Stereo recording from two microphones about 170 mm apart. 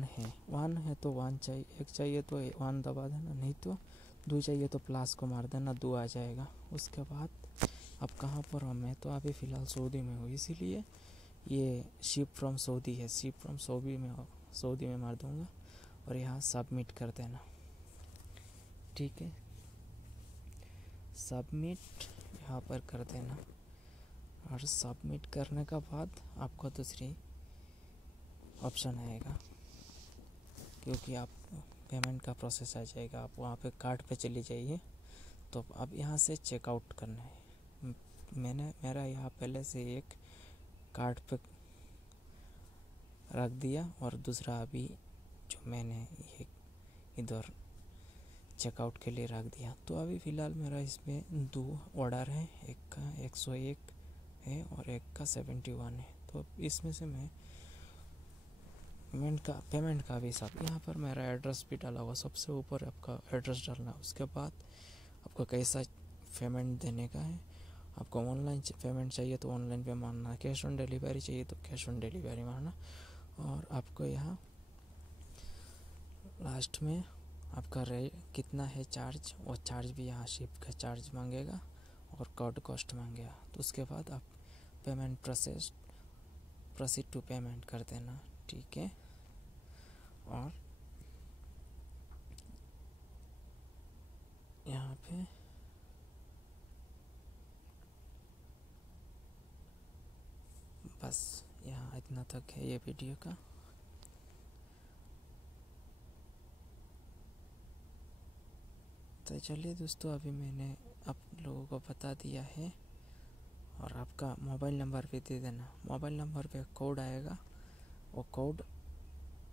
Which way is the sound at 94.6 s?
10° left (ahead or behind).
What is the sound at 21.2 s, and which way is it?
Speech, centre (ahead or behind).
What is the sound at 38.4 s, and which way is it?
Speech, 10° left (ahead or behind).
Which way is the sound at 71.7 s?
Centre (ahead or behind).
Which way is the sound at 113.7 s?
5° left (ahead or behind).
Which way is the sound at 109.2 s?
10° left (ahead or behind).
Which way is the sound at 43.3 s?
10° left (ahead or behind).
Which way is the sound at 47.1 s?
10° left (ahead or behind).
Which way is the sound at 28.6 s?
5° left (ahead or behind).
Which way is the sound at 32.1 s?
15° left (ahead or behind).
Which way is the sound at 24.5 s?
5° left (ahead or behind).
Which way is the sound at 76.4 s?
5° left (ahead or behind).